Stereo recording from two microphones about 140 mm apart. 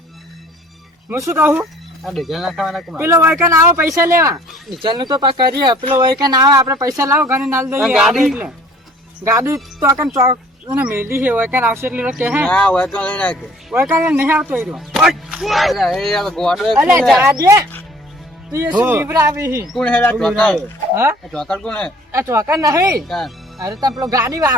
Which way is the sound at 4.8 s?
35° right (ahead or behind).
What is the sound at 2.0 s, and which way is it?
Speech, centre (ahead or behind).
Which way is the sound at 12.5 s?
5° left (ahead or behind).